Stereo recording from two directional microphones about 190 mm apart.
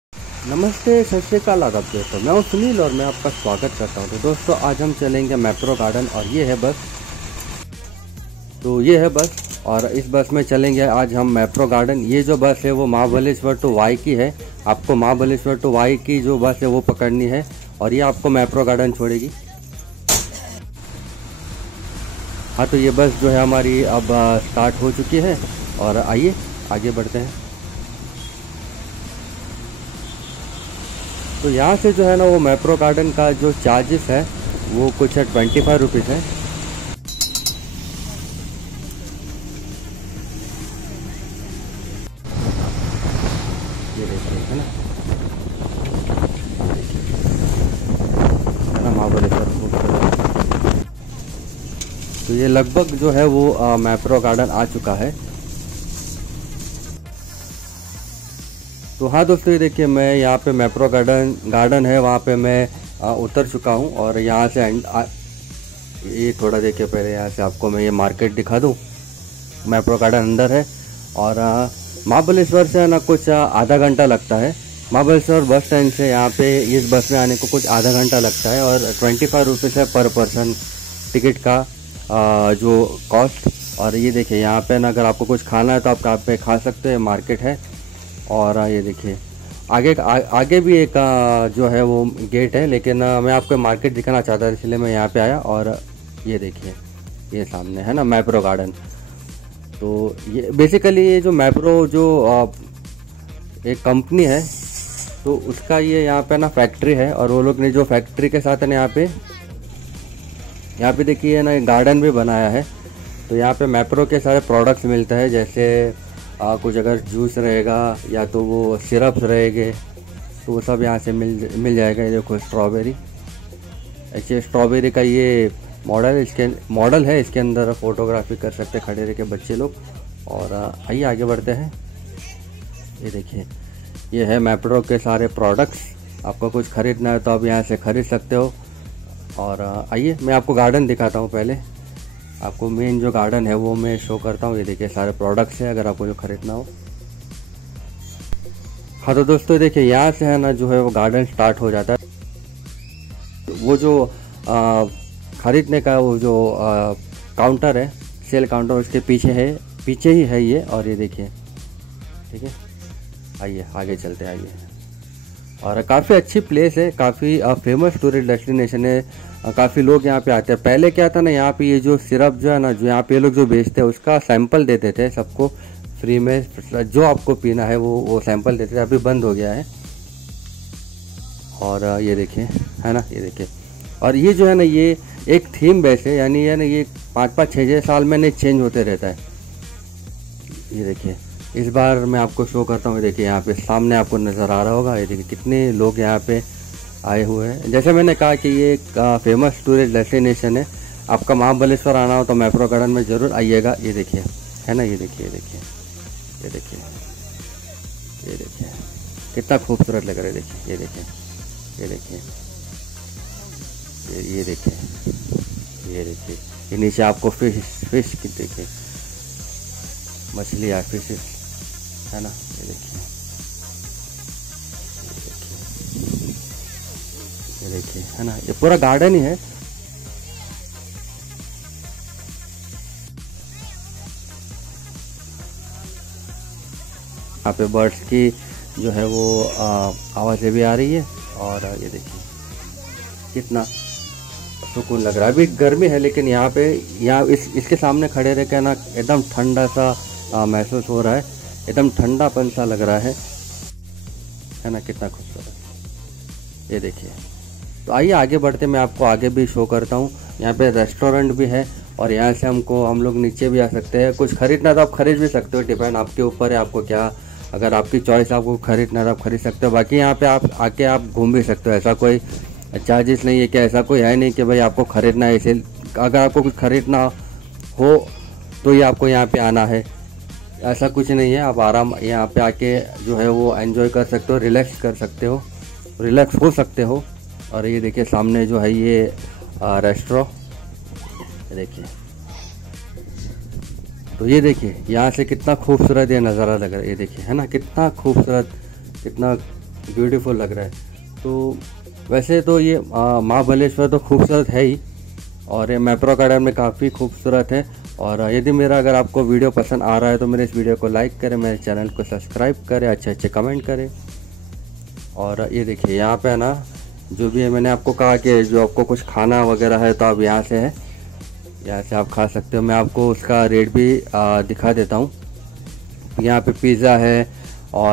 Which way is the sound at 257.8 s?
45° right (ahead or behind).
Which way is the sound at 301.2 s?
35° right (ahead or behind).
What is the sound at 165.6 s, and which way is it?
Speech, 45° right (ahead or behind).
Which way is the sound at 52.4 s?
45° right (ahead or behind).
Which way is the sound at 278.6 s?
50° right (ahead or behind).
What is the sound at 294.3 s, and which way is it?
Speech, 50° right (ahead or behind).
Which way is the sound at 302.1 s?
45° right (ahead or behind).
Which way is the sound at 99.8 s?
30° right (ahead or behind).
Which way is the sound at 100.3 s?
45° right (ahead or behind).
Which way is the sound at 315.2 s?
40° right (ahead or behind).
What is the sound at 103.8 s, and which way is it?
Speech, 45° right (ahead or behind).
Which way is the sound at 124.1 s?
45° right (ahead or behind).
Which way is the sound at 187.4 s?
45° right (ahead or behind).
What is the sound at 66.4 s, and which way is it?
Speech, 40° right (ahead or behind).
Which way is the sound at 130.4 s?
40° right (ahead or behind).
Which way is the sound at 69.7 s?
40° right (ahead or behind).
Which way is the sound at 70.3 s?
40° right (ahead or behind).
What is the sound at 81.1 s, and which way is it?
Speech, 45° right (ahead or behind).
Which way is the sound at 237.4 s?
40° right (ahead or behind).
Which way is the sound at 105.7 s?
45° right (ahead or behind).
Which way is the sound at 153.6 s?
45° right (ahead or behind).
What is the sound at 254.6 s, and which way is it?
Speech, 40° right (ahead or behind).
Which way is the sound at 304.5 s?
45° right (ahead or behind).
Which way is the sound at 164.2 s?
40° right (ahead or behind).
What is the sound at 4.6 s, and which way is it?
Speech, 45° right (ahead or behind).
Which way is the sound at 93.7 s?
45° right (ahead or behind).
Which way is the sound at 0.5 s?
35° right (ahead or behind).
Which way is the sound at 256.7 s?
45° right (ahead or behind).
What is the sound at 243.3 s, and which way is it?
Speech, 45° right (ahead or behind).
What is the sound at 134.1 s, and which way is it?
Speech, 45° right (ahead or behind).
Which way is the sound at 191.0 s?
45° right (ahead or behind).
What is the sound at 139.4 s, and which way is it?
Speech, 40° right (ahead or behind).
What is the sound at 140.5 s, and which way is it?
A man's voice, 45° right (ahead or behind).